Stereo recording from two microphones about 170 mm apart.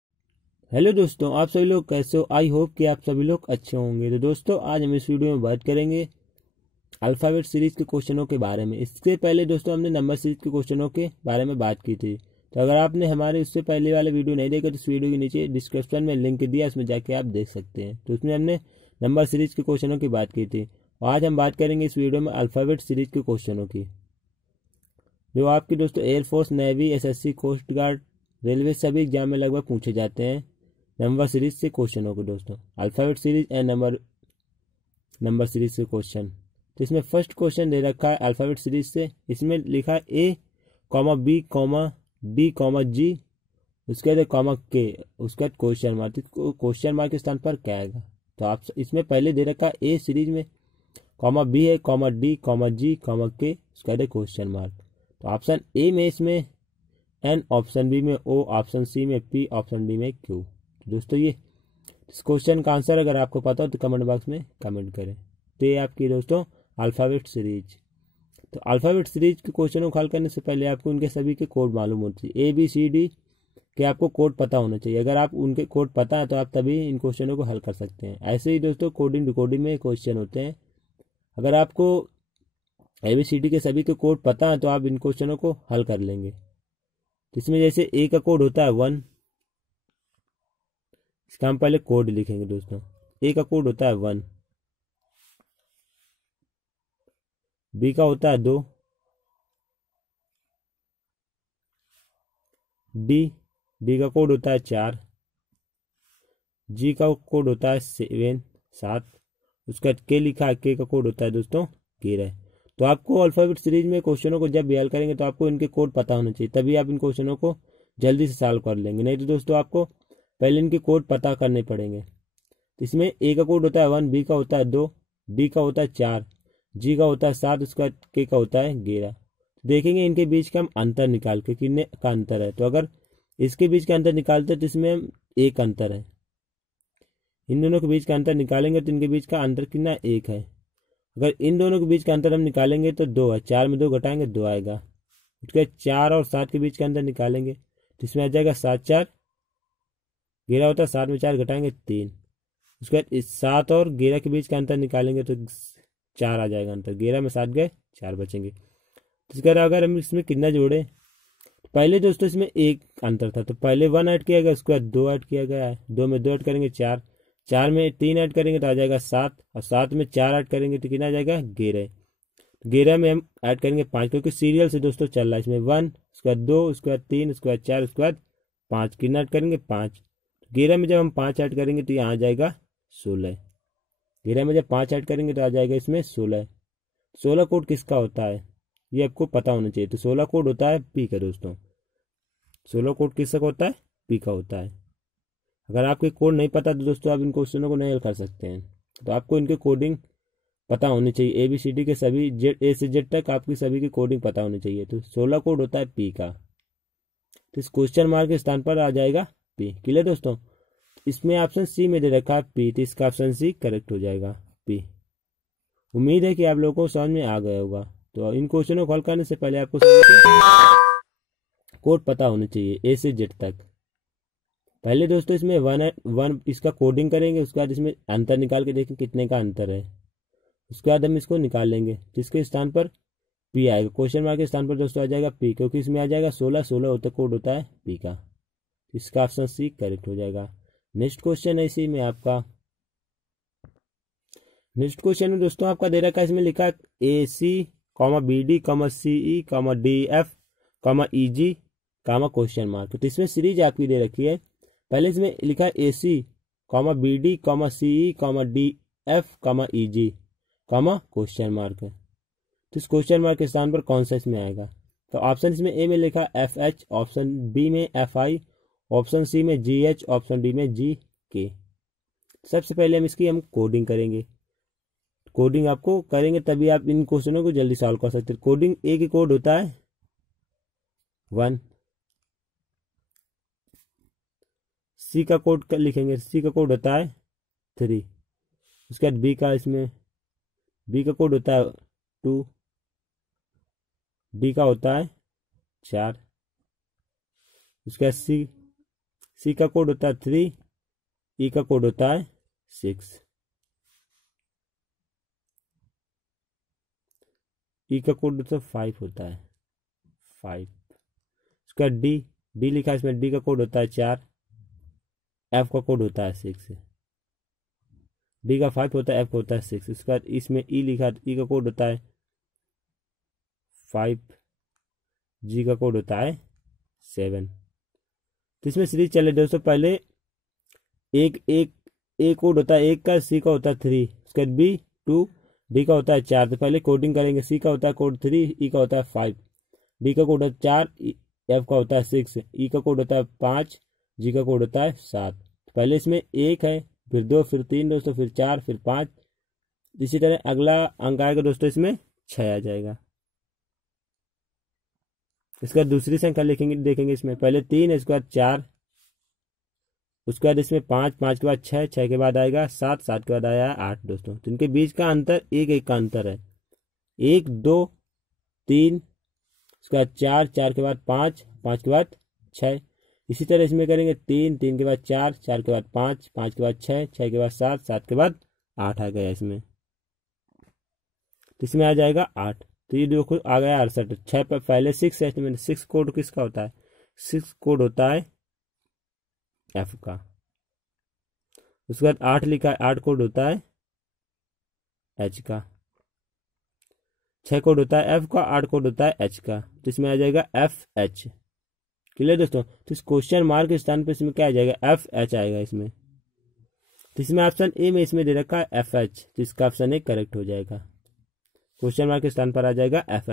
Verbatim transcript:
Hello दोस्तों, आप सभी लोग कैसे हो। आई होप कि आप सभी लोग अच्छे होंगे। तो दोस्तों आज हम इस वीडियो में बात करेंगे अल्फ़ाबेट सीरीज़ के क्वेश्चनों के बारे में। इससे पहले दोस्तों हमने नंबर सीरीज़ के क्वेश्चनों के बारे में बात की थी। तो अगर आपने हमारे इससे पहले वाले वीडियो नहीं देखा तो इस वीडियो के नीचे डिस्क्रिप्शन में लिंक दिया, उसमें जाके आप देख सकते हैं। तो उसमें हमने नंबर सीरीज़ के क्वेश्चनों की बात की थी। आज हम बात करेंगे इस वीडियो में अल्फ़ाबेट सीरीज़ के क्वेश्चनों की, जो आपकी दोस्तों air force, navy, SSC, coast guard, railway सभी एग्जाम में लगभग पूछे जाते हैं नंबर सीरीज से क्वेश्चनों को। दोस्तों alphabet series and number number series से क्वेश्चन। तो इसमें फर्स्ट क्वेश्चन दे रखा है अल्फ़ाबेट सीरीज से। इसमें लिखा है ए comma B comma D comma जी, उसके बाद कॉमा के, उसके बाद क्वेश्चन मार्क। क्वेश्चन मार्क के स्थान पर क्या आएगा। तो आप इसमें पहले दे रखा है ए सीरीज में कॉमा बी है, कॉमा डी कॉमा जी कॉमा के, उसके बाद क्वेश्चन मार्क। तो ऑप्शन ए में इसमें एन, ऑप्शन बी में ओ, ऑप्शन सी में पी, ऑप्शन डी में क्यू। तो दोस्तों ये इस क्वेश्चन का आंसर अगर आपको पता हो तो कमेंट बॉक्स में कमेंट करें। तो ये आपकी दोस्तों अल्फ़ाबेट सीरीज। तो अल्फ़ाबेट सीरीज के क्वेश्चनों को हल करने से पहले आपको उनके सभी के कोड मालूम होने चाहिए। ए बी सी डी के आपको कोड पता होना चाहिए। अगर आप उनके कोड पता है तो आप तभी इन क्वेश्चनों को हल कर सकते हैं। ऐसे ही दोस्तों कोडिंग डिकोडिंग में क्वेश्चन होते हैं। अगर आपको ए बी सी डी के सभी के कोड पता है तो आप इन क्वेश्चनों को हल कर लेंगे। इसमें जैसे ए का कोड होता है वन, इसका हम पहले कोड लिखेंगे। दोस्तों ए का कोड होता है वन, बी का होता है दो, डी डी का कोड होता है चार, जी का कोड होता है सेवन सात, उसके बाद के लिखा है, के का कोड होता है दोस्तों तेरह। तो आपको अल्फ़ाबेट सीरीज में क्वेश्चनों को जब भी हल करेंगे तो आपको इनके कोड पता होना चाहिए, तभी आप इन क्वेश्चनों को जल्दी से सॉल्व कर लेंगे। नहीं तो दोस्तों आपको पहले इनके कोड पता करने पड़ेंगे। इसमें ए का कोड होता है वन, बी का होता है दो, डी का होता है चार, जी का होता है सात, उसका के का होता है ग्यारह। देखेंगे इनके बीच का हम अंतर निकाल के कितने का अंतर है। तो अगर इसके बीच का अंतर निकालते हैं तो इसमें हम एक अंतर है। इन दोनों के बीच का अंतर निकालेंगे तो इनके बीच का अंतर कितना एक है। अगर इन दोनों के बीच का अंतर हम निकालेंगे तो दो है, चार में दो घटाएंगे दो आएगा। उसके चार और सात के बीच का अंतर निकालेंगे तो इसमें आ जाएगा सात चार ग्यारह होता है, सात में चार घटाएंगे तीन। उसके बाद इस सात और ग्यारह के बीच का अंतर निकालेंगे तो चार आ जाएगा अंतर। ग्यारह में सात गए चार बचेंगे। तो इसके बाद अगर हम इसमें कितना जोड़े, पहले दोस्तों इसमें एक अंतर था तो पहले वन ऐड किया गया, उसके बाद दो ऐड किया गया है। दो में दो ऐड करेंगे चार, चार में तीन ऐड करेंगे तो आ जाएगा सात, और सात में चार ऐड करेंगे तो कितना आ जाएगा ग्यारह। ग्यारह में हम ऐड करेंगे पाँच, क्योंकि सीरियल से दोस्तों चल रहा है। इसमें वन, उसके बाद दो, उसके बाद तीन, उसके बाद चार, उसके बाद पाँच, कितना ऐड करेंगे पाँच। ग्यारह में जब हम पाँच ऐड करेंगे तो यहाँ आ जाएगा सोलह। ग्यारह में जब पाँच ऐड करेंगे तो आ जाएगा इसमें सोलह। सोलह कोड किसका होता है ये आपको पता होना चाहिए। तो सोलह कोड होता है पी का। दोस्तों सोलह कोड किसका होता है, पी का होता है। अगर आपके कोड नहीं पता तो दोस्तों आप इन क्वेश्चनों को नहीं हल कर सकते हैं। तो आपको इनके कोडिंग पता होनी चाहिए। ए बी सी डी के सभी जेड ए से जेड तक आपकी सभी की कोडिंग पता होनी चाहिए। तो सोलह कोड होता है पी का। तो इस क्वेश्चन मार्क के स्थान पर आ जाएगा पी। क्लियर दोस्तों। इसमें ऑप्शन सी में दे रखा है पी, तो इसका ऑप्शन सी करेक्ट हो जाएगा पी। उम्मीद है कि आप लोगों को समझ में आ गया होगा। तो इन क्वेश्चनों को हल करने से पहले आपको सभी के कोड पता होने चाहिए ए से जेड तक। पहले दोस्तों इसमें वन वन इसका कोडिंग करेंगे, उसके बाद इसमें अंतर निकाल के देखें कितने का अंतर है। उसके बाद हम इसको निकाल लेंगे, जिसके स्थान पर पी आएगा, क्वेश्चन मार्क के स्थान पर दोस्तों आ जाएगा पी, क्योंकि इसमें आ जाएगा सोलह, सोलह होता कोड होता है पी का। इसका ऑप्शन सी करेक्ट हो जाएगा। नेक्स्ट क्वेश्चन है इसी में आपका, नेक्स्ट क्वेश्चन में दोस्तों आपका दे रखा है, इसमें लिखा है ए C comma B D comma सी ई कॉमा डी एफ कॉमा ई जी कॉमा क्वेश्चन मार्क। तो इसमें सीरीज आपकी दे रखी है। पहले इसमें लिखा है ए C comma B D comma सी ई कॉमा डी एफ कॉमा ई जी कॉमा क्वेश्चन मार्क है। तो इस क्वेश्चन मार्क के स्थान पर कौन सा इसमें आएगा? तो ऑप्शन इसमें ए में लिखा एफ एच, ऑप्शन बी में एफ आई, ऑप्शन सी में जी एच, ऑप्शन डी में जी के। सबसे पहले हम इसकी हम कोडिंग करेंगे। कोडिंग आपको करेंगे तभी आप इन क्वेश्चनों को जल्दी सॉल्व कर सकते हैं। कोडिंग ए की कोड होता है वन, सी का कोड लिखेंगे, सी का कोड होता है थ्री, उसके बाद बी का इसमें बी का कोड होता है टू, डी का होता है चार, उसके बाद सी सी का कोड होता है थ्री, ई का कोड होता है सिक्स, ई का कोड होता है फाइव होता है फाइव, उसका डी डी लिखा है इसमें, डी का कोड होता है चार, एफ का कोड होता है सिक्स, डी का फाइव होता है, एफ का होता है सिक्स। उसके बाद इसमें ई लिखा है, ई का कोड होता है फाइव, जी का कोड होता है सेवन। तो इसमें सीरीज चले दोस्तों, पहले एक एक ए कोड होता है एक का, सी का होता है थ्री, उसके बाद बी टू, डी का होता है चार। तो पहले कोडिंग करेंगे, सी का होता है कोड थ्री, ई का होता है फाइव, डी का कोड होता है चार, एफ का होता है सिक्स, ई का कोड होता है पाँच, जी का कोड होता है सात। तो पहले इसमें एक है, फिर दो, फिर तीन दोस्तों, फिर चार, फिर पाँच। इसी तरह अगला अंक आएगा दोस्तों इसमें छः आ जाएगा। इसका दूसरी संख्या लिखेंगे, देखेंगे इसमें पहले तीन है, इसके बाद चार, उसके बाद इसमें पाँच, पाँच के बाद छः, छः के बाद आएगा सात, सात के बाद आया आठ दोस्तों। तो इनके बीच का अंतर एक एक का अंतर है, एक दो तीन, उसके बाद चार, चार के बाद पाँच, पाँच के बाद छः। इसी तरह इसमें करेंगे तीन, तीन के बाद चार, चार के बाद पाँच, पाँच के बाद छः, छः के बाद सात, सात के बाद आठ आ गया इसमें। तो इसमें आ जाएगा आठ। तो ये देखो आ गया अड़सठ। छः पर पहले सिक्स है, इसमें सिक्स कोड किसका होता है? सिक्स कोड होता है एफ का। उसके बाद आठ लिखा है, आठ कोड होता है एच का। छः कोड होता है एफ का, आठ कोड होता है एच का। तो इसमें आ जाएगा एफ एच। क्लियर दोस्तों? तो इस क्वेश्चन मार्क के स्थान पर इसमें क्या आ जाएगा? एफ एच आएगा इसमें। तो इसमें ऑप्शन ए में इसमें दे रखा है एफ एच, तो इसका ऑप्शन ए करेक्ट हो जाएगा। क्वेश्चन मार्क के स्थान पर आ जाएगा एफ एच।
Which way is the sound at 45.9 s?
30° right (ahead or behind).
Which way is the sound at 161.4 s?
35° right (ahead or behind).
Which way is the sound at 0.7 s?
35° right (ahead or behind).